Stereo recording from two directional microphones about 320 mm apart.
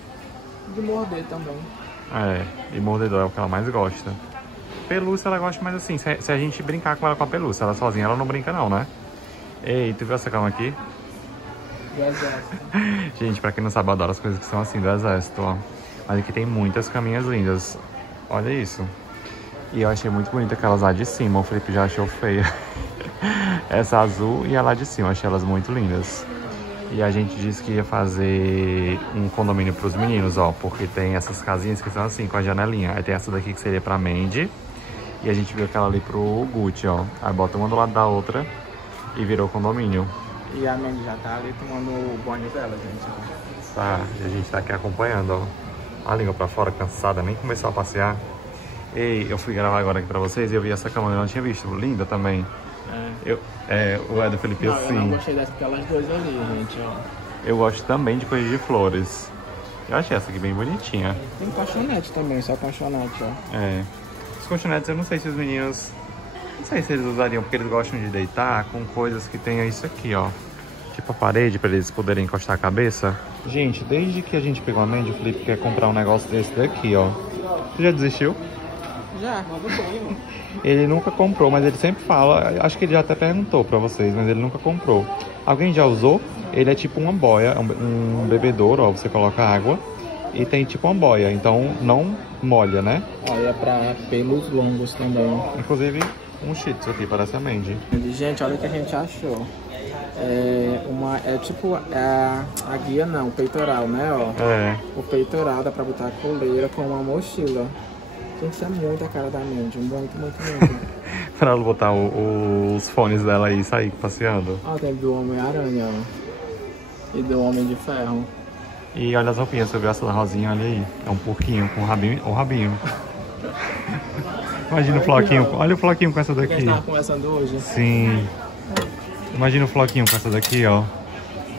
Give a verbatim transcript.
De morder também. É, e mordedor é o que ela mais gosta. Pelúcia ela gosta mais assim, se, se a gente brincar com ela com a pelúcia. Ela sozinha ela não brinca não, né? Ei, tu viu essa cama aqui? Do exército. Gente, pra quem não sabe, eu adoro as coisas que são assim do exército, ó. Mas aqui tem muitas caminhas lindas. Olha isso. E eu achei muito bonita aquelas lá de cima. O Felipe já achou feia. Essa azul e a lá de cima. Eu achei elas muito lindas. E a gente disse que ia fazer um condomínio pros meninos, ó. Porque tem essas casinhas que são assim, com a janelinha. Aí tem essa daqui que seria pra Mandy. E a gente viu aquela ali pro Gucci, ó. Aí bota uma do lado da outra e virou condomínio. E a Mandy já tá ali tomando o banho dela, gente. Tá, e a gente tá aqui acompanhando, ó. A língua pra fora, cansada, nem começou a passear. Ei, eu fui gravar agora aqui pra vocês e eu vi essa cama, eu não tinha visto. Linda também. É. Eu, é, o Ed Felipe não, assim. Eu não gostei dessa porque elas duas ali, gente, ó. Eu gosto também de coisas de flores. Eu achei essa aqui bem bonitinha. Tem colchonete também, só colchonete, ó. É. Os colchonetes eu não sei se os meninos... Não sei se eles usariam, porque eles gostam de deitar com coisas que tenha isso aqui, ó. Tipo a parede, pra eles poderem encostar a cabeça. Gente, desde que a gente pegou a Mandy, o Felipe quer comprar um negócio desse daqui, ó. Você já desistiu? Já, ele nunca comprou, mas ele sempre fala, acho que ele já até perguntou pra vocês, mas ele nunca comprou. Alguém já usou? Ele é tipo uma boia, um bebedouro, ó, você coloca água e tem tipo uma boia, então não molha, né? Aí é pra pelos longos também. Inclusive um shih tzu aqui, parece a Mandy. Gente, olha o que a gente achou. É, uma, é tipo a, a guia não, o peitoral, né, ó. É. O peitoral dá pra botar a coleira com uma mochila. Gente, isso é muito a cara da Mandy, muito, muito, muito. Pra ela botar o, o, os fones dela aí e sair passeando. Ó, tem do Homem-Aranha, ó. E do Homem de Ferro. E olha as roupinhas, você viu essa da Rosinha, olha aí. É um porquinho com o rabinho. O rabinho. Imagina o Floquinho, olha o Floquinho com essa daqui. Que a gente tava conversando hoje. Sim. Imagina o Floquinho com essa daqui, ó.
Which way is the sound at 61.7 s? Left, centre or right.
Left.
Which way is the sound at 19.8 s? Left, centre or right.
Centre.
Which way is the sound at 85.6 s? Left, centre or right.
Centre.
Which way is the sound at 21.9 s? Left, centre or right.
Centre.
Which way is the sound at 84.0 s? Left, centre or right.
Centre.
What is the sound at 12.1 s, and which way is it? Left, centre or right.
Speech, centre.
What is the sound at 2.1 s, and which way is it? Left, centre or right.
Speech, centre.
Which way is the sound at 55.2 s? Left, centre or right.
Left.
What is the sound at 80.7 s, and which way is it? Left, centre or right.
Speech, centre.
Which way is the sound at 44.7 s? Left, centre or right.
Centre.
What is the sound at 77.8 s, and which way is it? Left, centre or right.
Speech, centre.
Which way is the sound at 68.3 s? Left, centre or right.
Centre.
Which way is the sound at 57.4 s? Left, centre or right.
Centre.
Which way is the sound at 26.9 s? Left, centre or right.
Centre.